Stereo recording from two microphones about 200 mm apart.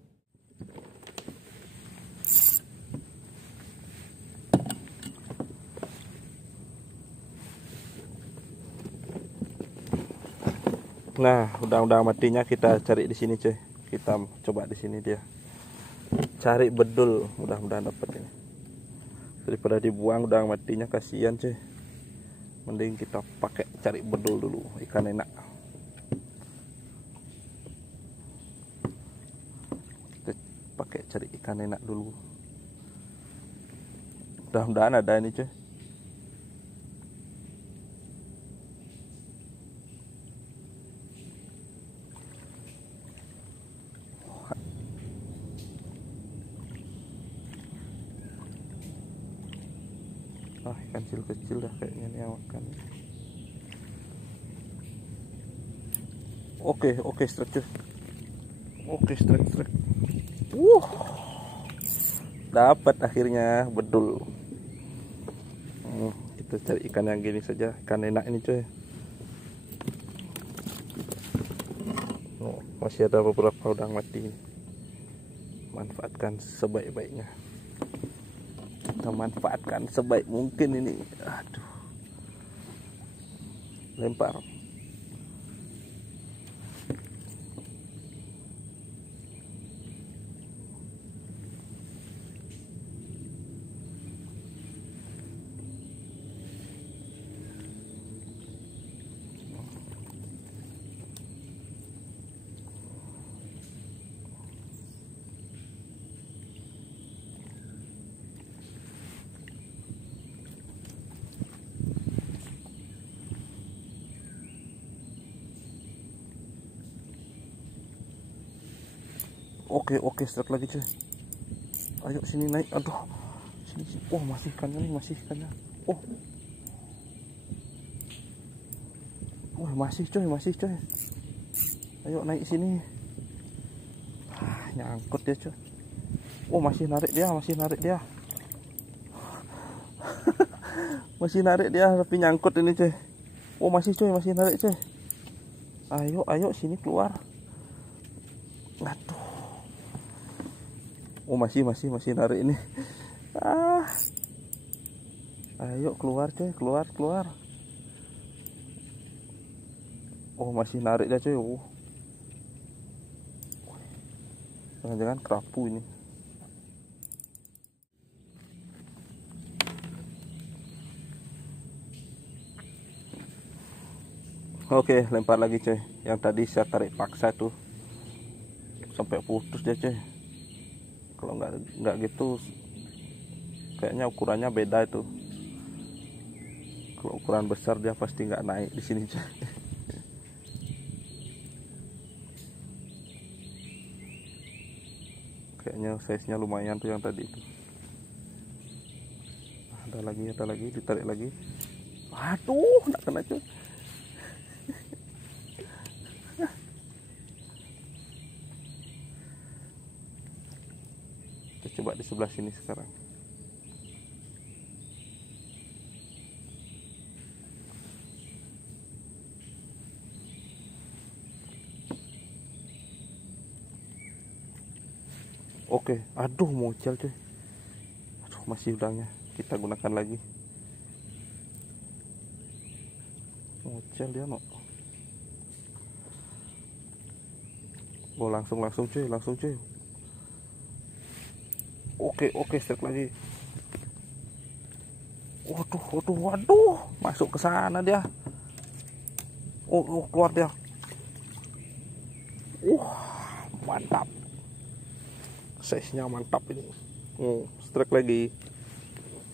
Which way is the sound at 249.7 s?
10° left (ahead or behind).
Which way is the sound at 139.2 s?
10° left (ahead or behind).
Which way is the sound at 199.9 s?
10° left (ahead or behind).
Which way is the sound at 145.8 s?
5° left (ahead or behind).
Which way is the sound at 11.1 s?
5° left (ahead or behind).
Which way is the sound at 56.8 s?
15° left (ahead or behind).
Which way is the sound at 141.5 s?
15° left (ahead or behind).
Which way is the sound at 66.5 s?
5° left (ahead or behind).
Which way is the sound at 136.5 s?
10° left (ahead or behind).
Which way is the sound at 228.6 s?
10° left (ahead or behind).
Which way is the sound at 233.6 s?
10° left (ahead or behind).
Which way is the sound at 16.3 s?
10° left (ahead or behind).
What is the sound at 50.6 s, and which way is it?
Speech, 10° left (ahead or behind).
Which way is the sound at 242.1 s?
5° left (ahead or behind).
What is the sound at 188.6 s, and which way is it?
Speech, 15° left (ahead or behind).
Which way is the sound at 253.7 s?
25° right (ahead or behind).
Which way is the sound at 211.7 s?
5° left (ahead or behind).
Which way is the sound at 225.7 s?
10° left (ahead or behind).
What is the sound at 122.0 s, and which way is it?
Speech, 15° left (ahead or behind).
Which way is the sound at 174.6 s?
10° left (ahead or behind).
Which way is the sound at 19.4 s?
10° left (ahead or behind).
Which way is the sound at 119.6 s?
10° left (ahead or behind).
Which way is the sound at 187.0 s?
10° left (ahead or behind).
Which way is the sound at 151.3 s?
15° left (ahead or behind).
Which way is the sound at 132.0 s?
15° left (ahead or behind).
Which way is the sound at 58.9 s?
5° left (ahead or behind).